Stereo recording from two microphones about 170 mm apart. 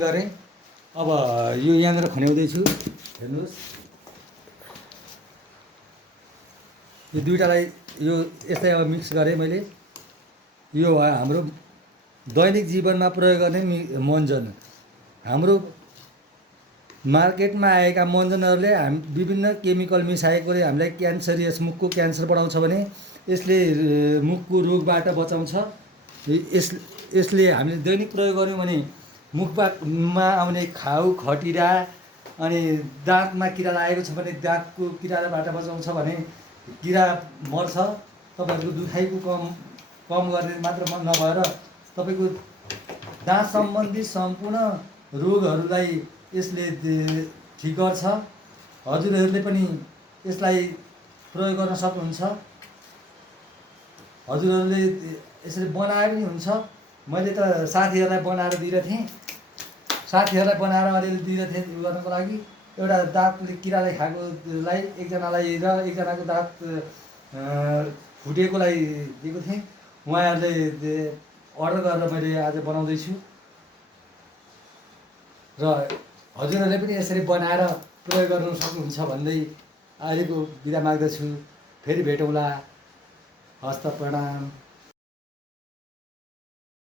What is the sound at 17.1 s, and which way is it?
Speech, 80° right.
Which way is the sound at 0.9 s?
35° right (ahead or behind).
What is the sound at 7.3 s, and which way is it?
Speech, 90° right.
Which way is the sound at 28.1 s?
35° right (ahead or behind).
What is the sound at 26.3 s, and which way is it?
Speech, 90° right.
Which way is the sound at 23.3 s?
70° right (ahead or behind).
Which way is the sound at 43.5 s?
25° right (ahead or behind).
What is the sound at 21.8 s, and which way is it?
Speech, 75° right (ahead or behind).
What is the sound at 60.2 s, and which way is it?
Speech, 20° right (ahead or behind).